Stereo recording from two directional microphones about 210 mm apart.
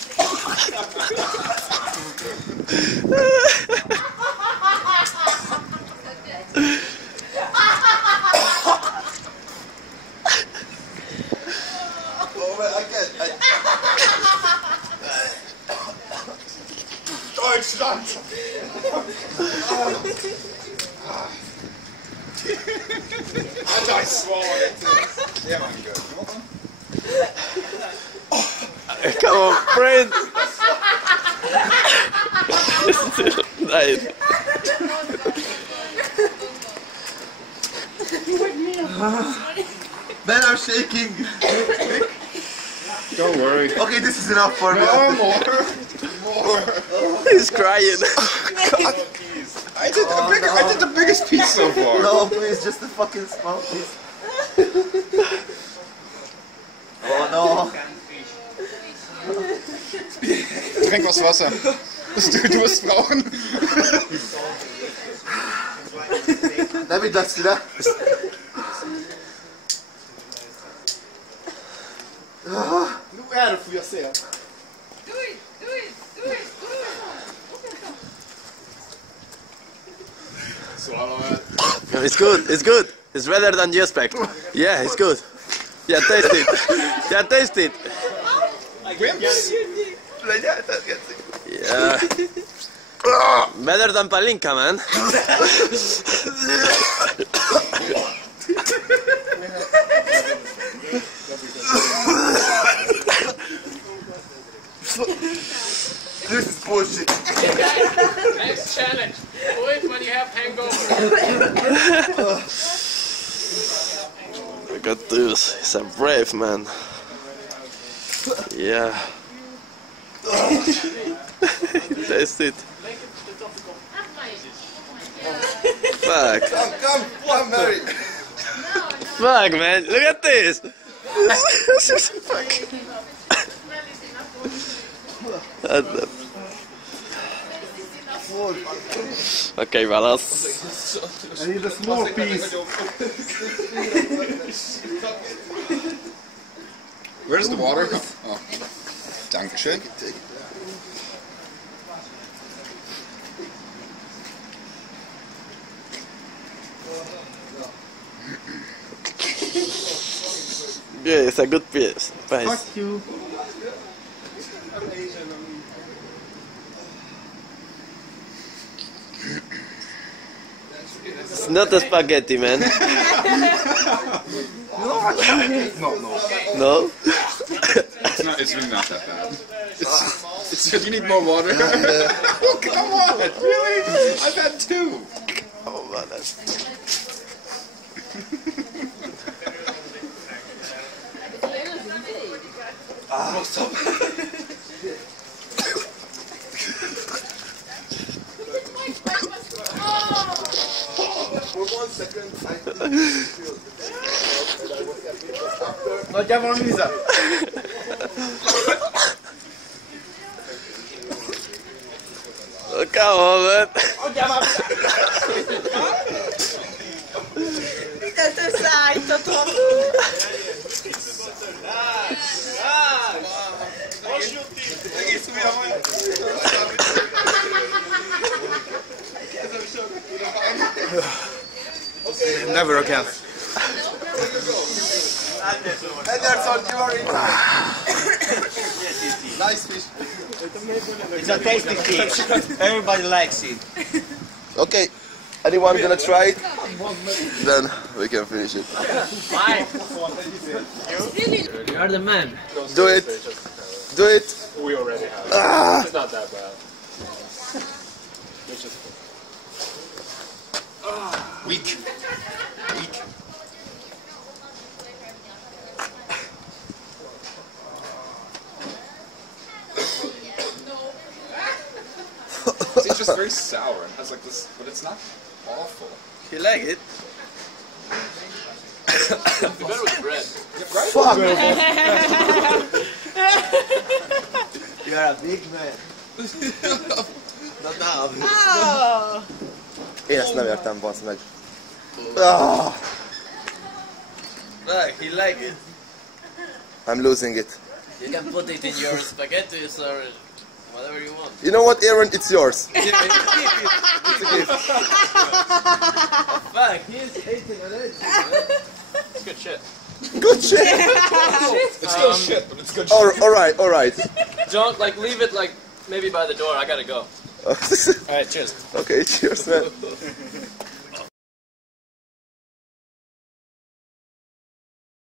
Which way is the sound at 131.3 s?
20° right (ahead or behind).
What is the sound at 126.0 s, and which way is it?
Speech, 15° right (ahead or behind).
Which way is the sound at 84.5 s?
15° right (ahead or behind).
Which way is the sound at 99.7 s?
60° left (ahead or behind).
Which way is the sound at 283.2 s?
25° left (ahead or behind).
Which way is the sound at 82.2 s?
15° right (ahead or behind).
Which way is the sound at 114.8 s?
15° right (ahead or behind).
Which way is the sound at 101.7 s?
Centre (ahead or behind).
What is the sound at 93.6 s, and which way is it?
A man's voice, 15° right (ahead or behind).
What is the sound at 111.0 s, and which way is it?
Cough, 50° right (ahead or behind).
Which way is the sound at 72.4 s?
Centre (ahead or behind).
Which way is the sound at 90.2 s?
10° left (ahead or behind).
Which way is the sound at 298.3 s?
55° left (ahead or behind).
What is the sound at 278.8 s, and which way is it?
Speech, 60° left (ahead or behind).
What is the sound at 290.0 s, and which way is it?
Speech, 15° left (ahead or behind).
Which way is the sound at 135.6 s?
5° right (ahead or behind).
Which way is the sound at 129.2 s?
Centre (ahead or behind).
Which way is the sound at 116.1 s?
15° right (ahead or behind).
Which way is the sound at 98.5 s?
55° left (ahead or behind).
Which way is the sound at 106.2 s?
5° left (ahead or behind).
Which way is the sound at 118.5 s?
15° right (ahead or behind).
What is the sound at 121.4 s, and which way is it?
Speech, 15° right (ahead or behind).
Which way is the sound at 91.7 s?
10° right (ahead or behind).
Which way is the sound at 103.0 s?
10° right (ahead or behind).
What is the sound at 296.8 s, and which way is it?
Speech, 15° left (ahead or behind).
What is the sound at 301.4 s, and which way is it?
Speech, 15° left (ahead or behind).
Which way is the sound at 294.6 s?
55° left (ahead or behind).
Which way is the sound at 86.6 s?
15° right (ahead or behind).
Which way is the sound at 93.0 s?
Centre (ahead or behind).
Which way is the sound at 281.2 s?
25° left (ahead or behind).